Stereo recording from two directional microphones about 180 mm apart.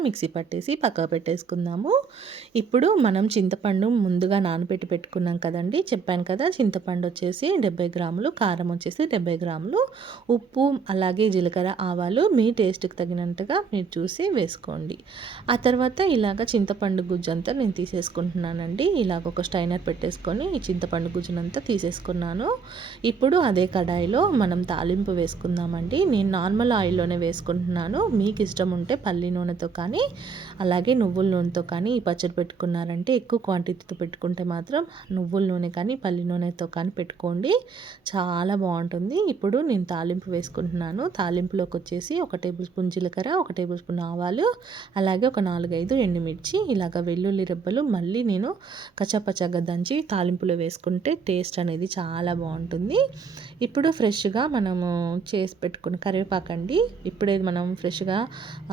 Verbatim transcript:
Mixie పట్టేసి పక్కకు పెట్టేసుకుందాము. ఇప్పుడు మనం చింతపండు ముందుగా నానబెట్టి పెట్టుకున్నాం కదండి, చెప్పాను కదా. చింతపండు వచ్చేసి డెబ్బై గ్రాములు, కారం వచ్చేసి డెబ్బై గ్రాములు, ఉప్పు అలాగే జీలకర్ర ఆవాలు మీ టేస్ట్కి తగినట్టుగా మీరు చూసి వేసుకోండి. ఆ తర్వాత ఇలాగ చింతపండు గుజ్జంతా నేను తీసేసుకుంటున్నానండి. ఇలాగ ఒక స్టైనర్ పెట్టేసుకొని ఈ చింతపండు గుజ్జునంతా తీసేసుకున్నాను. ఇప్పుడు అదే కడాయిలో మనం తాలింపు వేసుకుందామండి. నేను నార్మల్ ఆయిల్లోనే వేసుకుంటున్నాను. మీకు ఇష్టం ఉంటే పల్లి నూనెతో కానీ అలాగే నువ్వుల నూనెతో కానీ ఈ పచ్చడి పెట్టుకున్నారంటే, ఎక్కువ క్వాంటిటీతో పెట్టుకుంటే మాత్రం నువ్వుల నూనె కానీ పల్లి నూనెతో కానీ పెట్టుకోండి, చాలా బాగుంటుంది. ఇప్పుడు నేను తాలింపు వేసుకుంటున్నాను. తాలింపులోకి వచ్చేసి ఒక టేబుల్ స్పూన్ జీలకర్ర, ఒక టేబుల్ స్పూన్ ఆవాలు, అలాగే ఒక నాలుగైదు ఎండుమిర్చి, ఇలాగ వెల్లుల్లి రెబ్బలు మళ్ళీ నేను కచ్చాపచ్చాగా దంచి తాలింపులో వేసుకుంటే టేస్ట్ అనేది చాలా బాగుంటుంది. ఇప్పుడు ఫ్రెష్గా మనము చేసి పెట్టుకున్న కరివేపాకండి. ఇప్పుడే మనం ఫ్రెష్గా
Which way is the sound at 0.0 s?
30° right (ahead or behind).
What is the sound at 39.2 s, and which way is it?
A woman's voice, 20° right (ahead or behind).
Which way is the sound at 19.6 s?
25° right (ahead or behind).